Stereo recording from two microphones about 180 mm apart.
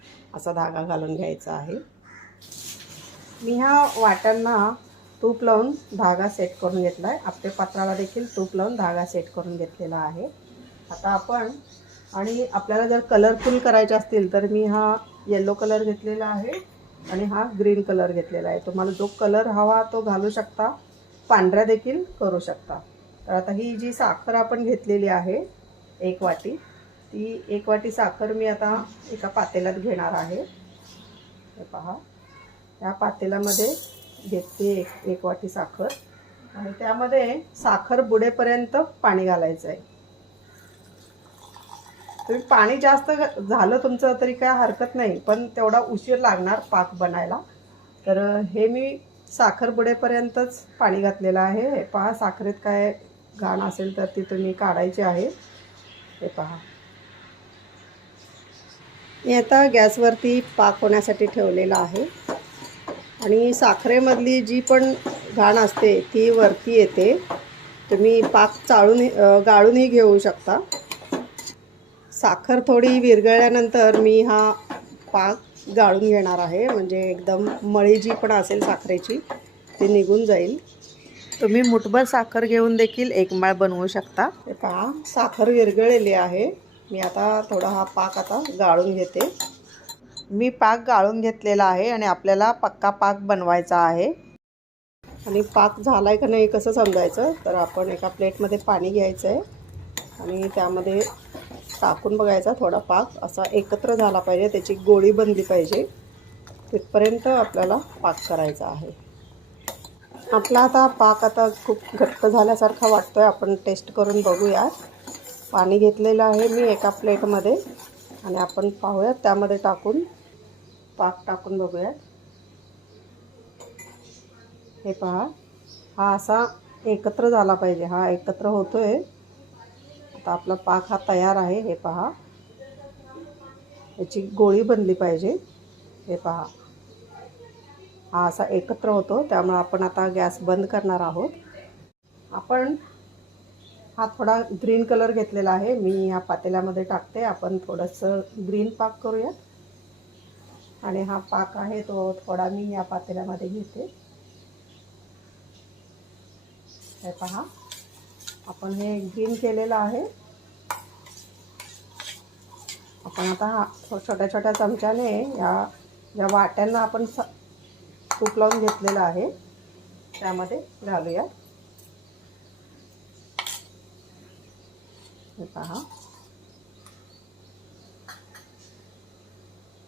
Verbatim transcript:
असा धागा घालून घ्यायचा आहे। मी ह्या वाट्यांना तूप लावून धागा सेट करून घेतला आहे। आपल्या पात्राला देखील तूप लावून धागा सेट करून घेतलेला आहे। आता आपण आणि आपल्याला जर कलरफुल करायचे असतील तर मी हा येलो कलर घेतलेला आहे आणि हा ग्रीन कलर घेतलेला आहे। तुम्हाला जो कलर हवा तो घालू शकता, पांढरा देखील करू शकता। तर आता ही जी साखर आपण घेतलेली आहे एक वाटी, ती एक वाटी साखर मी आता एका पातेल्यात घेणार आहे। हे पहा, या पातेल्यामध्ये घेतली एक एक वाटी साखर आणि त्यामध्ये साखर बुडेपर्यंत पाणी घालायचं आहे। तुम्ही पाणी जास्त झालं तुमचं तरी काय हरकत नाही, पण तेवढा उशीर लागणार पाक बनायला। तर हे मी साखर बुडेपर्यंतच पाणी घातलेलं आहे। हे पहा, साखरेत काय घाण असेल तर ती तुम्ही काढायची आहे। हे पहा, मी आता गॅसवरती पाक होण्यासाठी ठेवलेला आहे आणि साखरेमधली जी पण घाण असते ती वरती येते। तुम्ही पाक चाळून गाळूनही घेऊ शकता। साखर थोडी विरघळल्यानंतर मी हा पाक गाळून घेणार आहे, म्हणजे एकदम मळी जी पण असेल साखरेची ती निघून जाईल। तुम्ही मुठभर साखर घेऊन देखील एक माळ बनवू शकता। हे पहा, साखर विरघळलेली आहे। मी आता थोडा हा पाक आता गाळून घेते। मी पाक गाळून घेतलेला आहे आणि आपल्याला पक्का पाक बनवायचा आहे। आणि पाक झालाय का नाही कसं समजायचं, तर आपण एका प्लेटमध्ये पाणी घ्यायचं आहे आणि त्यामध्ये टाकून बघायचा। थोडा पाक असा एकत्र झाला पाहिजे, त्याची गोळी बनली पाहिजे, तिथपर्यंत आपल्याला पाक करायचा आहे। आपला आता पाक आता खूप घट्ट झाल्यासारखा वाटतोय, आपण टेस्ट करून बघूयात। पाणी घेतलेलं आहे मी एका प्लेटमध्ये आणि आपण पाहूयात, त्यामध्ये टाकून पाक टाकून बघूयात। हे पहा, हा असा एकत्र झाला पाहिजे, हा एकत्र होतोय। आता आपला पाक हा तयार आहे। हे पहा, याची गोळी बनली पाहिजे। हे पहा, हा असा एकत्र होतो, त्यामुळे आपण आता गॅस बंद करणार आहोत। आपण हा थोडा ग्रीन कलर घेतलेला आहे, मी ह्या पातेल्यामध्ये टाकते। आपण थोडंसं ग्रीन पाक करूयात आणि हा पाक आहे तो थोडा मी या पातेल्यामध्ये घेते। हे पहा, आपण हे ग्रीन केलेलं आहे। आपण आता हा छोट्या छोट्या चमच्याने या ज्या वाट्यांना आपण तूप लावून घेतलेलं आहे त्यामध्ये घालूया। हे पहा,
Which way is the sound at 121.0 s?
40° right (ahead or behind).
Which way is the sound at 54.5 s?
35° right (ahead or behind).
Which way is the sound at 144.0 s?
30° right (ahead or behind).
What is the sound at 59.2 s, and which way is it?
Speech, 40° right (ahead or behind).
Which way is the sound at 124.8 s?
35° right (ahead or behind).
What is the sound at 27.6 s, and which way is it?
A woman's voice, 40° right (ahead or behind).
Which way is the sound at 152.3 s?
30° right (ahead or behind).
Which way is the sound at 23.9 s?
40° right (ahead or behind).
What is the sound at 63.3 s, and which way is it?
Speech, 50° right (ahead or behind).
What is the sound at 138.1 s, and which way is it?
Speech, 30° right (ahead or behind).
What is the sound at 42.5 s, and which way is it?
A woman's voice, 35° right (ahead or behind).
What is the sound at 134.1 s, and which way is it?
Speech, 30° right (ahead or behind).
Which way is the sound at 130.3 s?
30° right (ahead or behind).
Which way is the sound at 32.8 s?
40° right (ahead or behind).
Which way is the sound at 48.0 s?
25° right (ahead or behind).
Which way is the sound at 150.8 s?
40° right (ahead or behind).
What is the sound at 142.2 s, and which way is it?
Speech, 45° right (ahead or behind).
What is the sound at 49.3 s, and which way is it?
A woman's voice, 40° right (ahead or behind).